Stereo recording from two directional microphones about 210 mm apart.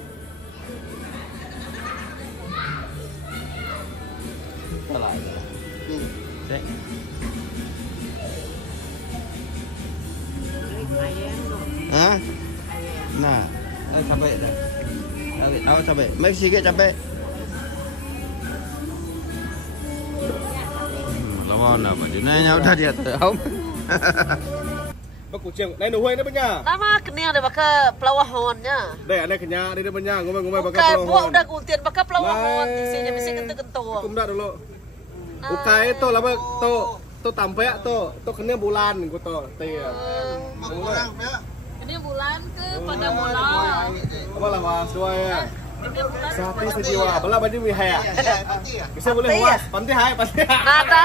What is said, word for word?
Salah. Hmm. Cek. Hah? Nah, nah cabai dah. Cabai, tahu cabai. Mai sikit cabai. Hmm, lawan apa dia? Nanya udah dia tahu. Bác cụ trường này nấu huay đấy bác nhà. Lama kena ada baka pelawahonnya. Deh, ada kenya ada bác nhà, ngomong-ngomong baka pelawahon. Bukan, udah kuntian baka pelawahon, isinya mesti kentu-kentu. Kumda dulu. Ukai itu lama tu tu tampe tu tu kena bulan ku tu tiap. Kena bulan ke pada bulan. Apa lah mas dua ya. Satu sejiwa, belah baju mihaya. Bisa boleh was, panti hai, panti hai.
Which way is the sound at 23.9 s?
15° left (ahead or behind).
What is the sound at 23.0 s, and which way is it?
Speech, centre (ahead or behind).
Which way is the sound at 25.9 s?
5° left (ahead or behind).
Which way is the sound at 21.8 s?
20° left (ahead or behind).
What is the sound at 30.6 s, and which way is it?
Speech, centre (ahead or behind).